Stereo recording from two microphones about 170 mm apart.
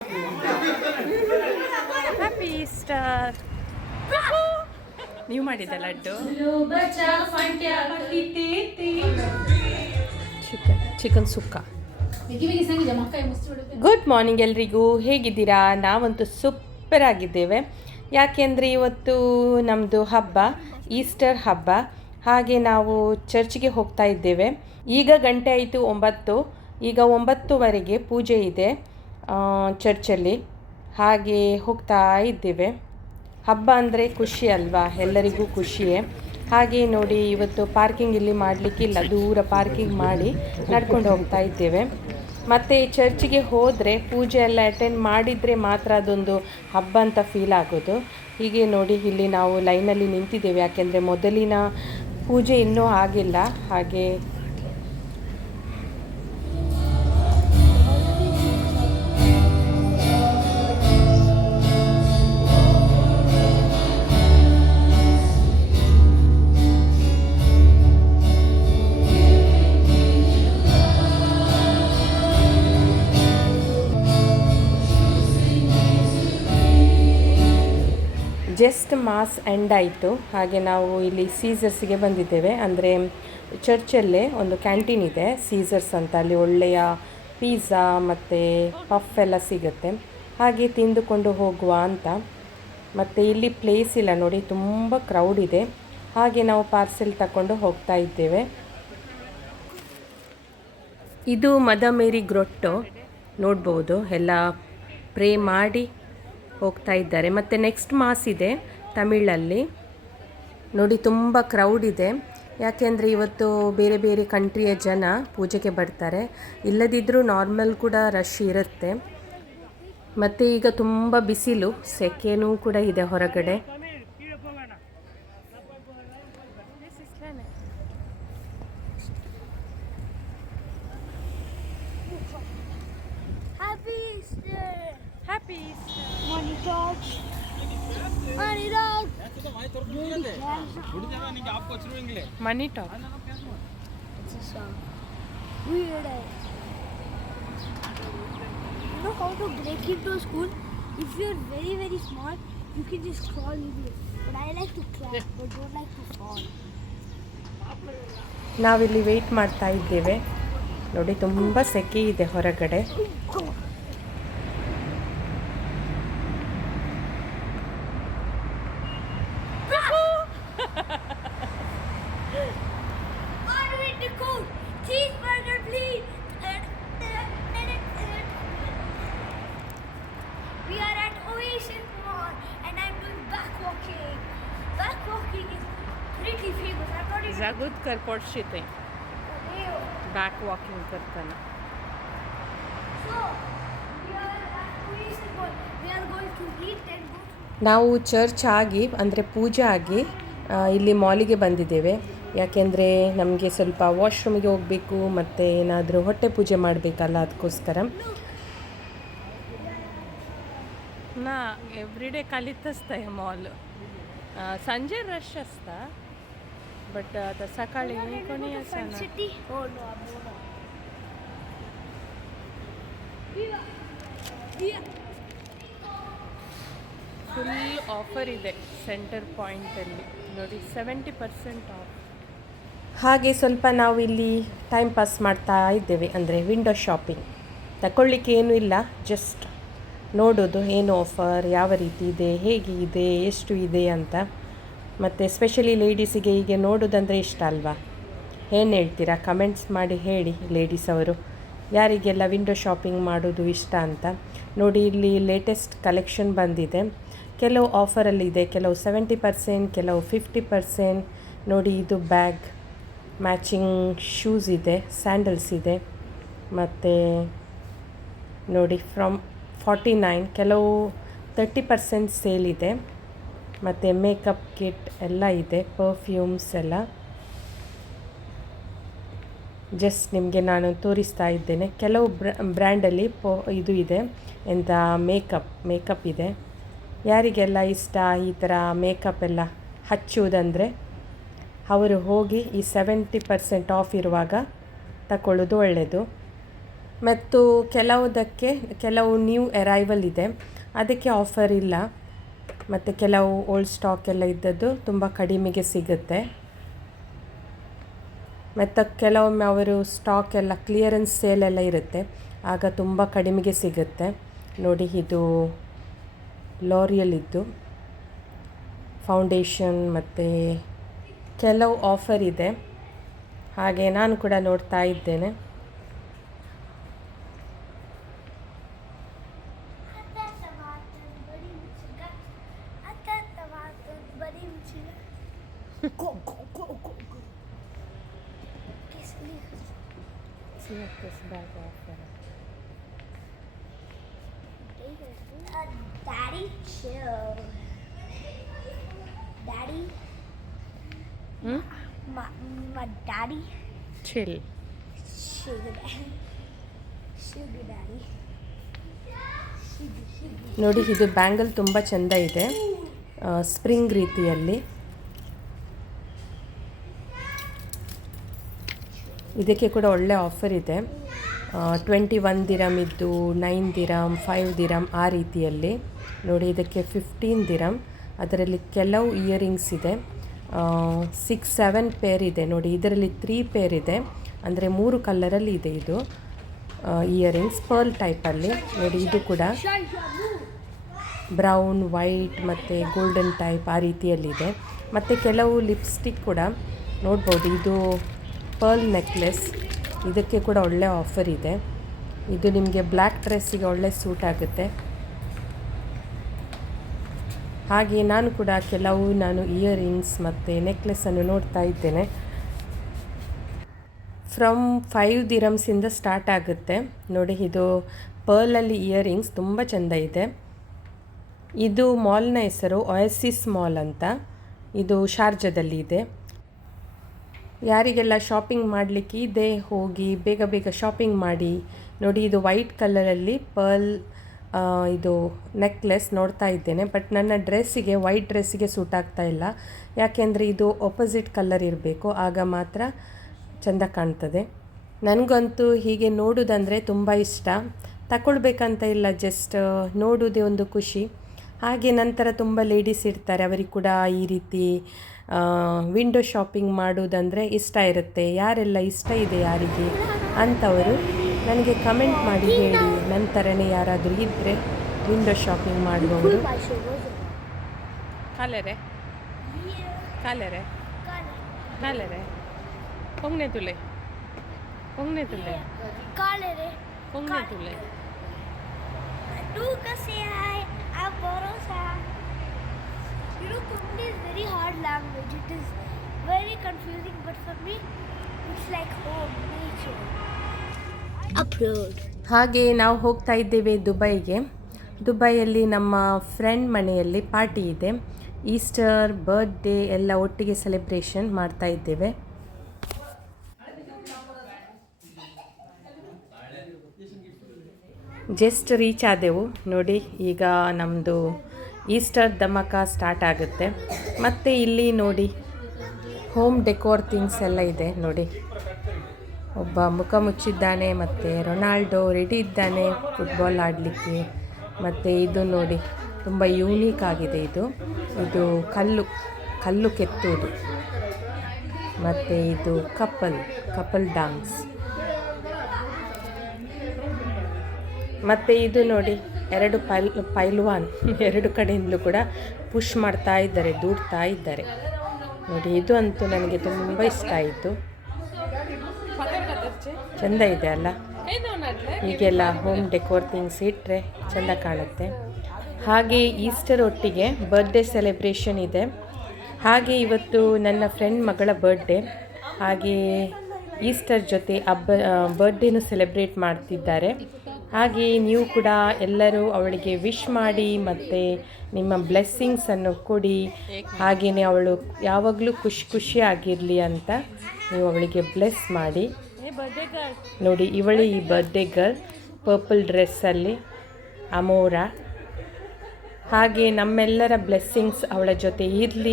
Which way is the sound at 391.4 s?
15° left (ahead or behind).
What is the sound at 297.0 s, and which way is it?
A woman's voice, 15° left (ahead or behind).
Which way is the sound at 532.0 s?
15° left (ahead or behind).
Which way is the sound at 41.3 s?
5° left (ahead or behind).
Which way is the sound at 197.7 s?
20° left (ahead or behind).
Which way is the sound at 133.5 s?
20° right (ahead or behind).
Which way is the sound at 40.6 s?
50° left (ahead or behind).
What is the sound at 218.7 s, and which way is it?
A woman's voice, 45° right (ahead or behind).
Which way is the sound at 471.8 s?
Centre (ahead or behind).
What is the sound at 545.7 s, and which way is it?
A woman's voice, 5° left (ahead or behind).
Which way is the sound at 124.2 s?
65° left (ahead or behind).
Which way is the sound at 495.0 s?
15° left (ahead or behind).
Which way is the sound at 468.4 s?
Centre (ahead or behind).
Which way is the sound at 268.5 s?
10° left (ahead or behind).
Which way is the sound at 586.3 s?
15° left (ahead or behind).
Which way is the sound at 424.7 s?
10° left (ahead or behind).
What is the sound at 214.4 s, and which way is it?
Speech, 5° left (ahead or behind).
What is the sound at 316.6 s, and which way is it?
A woman's voice, 10° left (ahead or behind).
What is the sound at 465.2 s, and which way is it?
Speech, 10° left (ahead or behind).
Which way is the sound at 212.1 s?
Centre (ahead or behind).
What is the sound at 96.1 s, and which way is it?
A woman's voice, 10° left (ahead or behind).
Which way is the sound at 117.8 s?
20° left (ahead or behind).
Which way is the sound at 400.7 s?
15° left (ahead or behind).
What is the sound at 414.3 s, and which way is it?
A woman's voice, 10° left (ahead or behind).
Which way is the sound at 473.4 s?
Centre (ahead or behind).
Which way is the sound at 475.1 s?
5° right (ahead or behind).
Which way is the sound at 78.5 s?
15° left (ahead or behind).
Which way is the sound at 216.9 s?
5° left (ahead or behind).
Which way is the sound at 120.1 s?
20° left (ahead or behind).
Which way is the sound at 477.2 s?
10° right (ahead or behind).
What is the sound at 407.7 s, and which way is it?
A woman's voice, 15° left (ahead or behind).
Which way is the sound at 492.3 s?
20° left (ahead or behind).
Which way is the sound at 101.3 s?
10° left (ahead or behind).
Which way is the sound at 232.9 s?
20° left (ahead or behind).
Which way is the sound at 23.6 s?
5° left (ahead or behind).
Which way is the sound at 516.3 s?
20° left (ahead or behind).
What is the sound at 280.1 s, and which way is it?
A woman's voice, 10° left (ahead or behind).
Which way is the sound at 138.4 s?
10° left (ahead or behind).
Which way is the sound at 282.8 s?
10° left (ahead or behind).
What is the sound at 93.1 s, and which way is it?
A woman's voice, 10° left (ahead or behind).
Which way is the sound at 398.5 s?
15° left (ahead or behind).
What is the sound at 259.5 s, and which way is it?
A woman's voice, 10° left (ahead or behind).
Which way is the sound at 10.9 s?
5° left (ahead or behind).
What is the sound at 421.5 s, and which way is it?
A woman's voice, 5° left (ahead or behind).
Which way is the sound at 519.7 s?
15° left (ahead or behind).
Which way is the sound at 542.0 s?
5° left (ahead or behind).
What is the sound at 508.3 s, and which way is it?
Speech, 10° left (ahead or behind).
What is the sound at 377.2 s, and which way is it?
A woman's voice, 15° left (ahead or behind).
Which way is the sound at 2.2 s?
10° right (ahead or behind).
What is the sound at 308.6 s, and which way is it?
A woman's voice, 10° left (ahead or behind).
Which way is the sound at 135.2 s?
10° right (ahead or behind).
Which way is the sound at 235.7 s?
10° left (ahead or behind).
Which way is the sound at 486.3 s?
30° right (ahead or behind).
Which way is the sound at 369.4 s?
10° left (ahead or behind).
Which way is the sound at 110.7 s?
25° left (ahead or behind).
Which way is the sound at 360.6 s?
15° left (ahead or behind).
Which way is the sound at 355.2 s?
50° right (ahead or behind).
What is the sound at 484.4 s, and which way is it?
A woman's voice, 25° left (ahead or behind).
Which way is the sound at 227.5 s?
5° right (ahead or behind).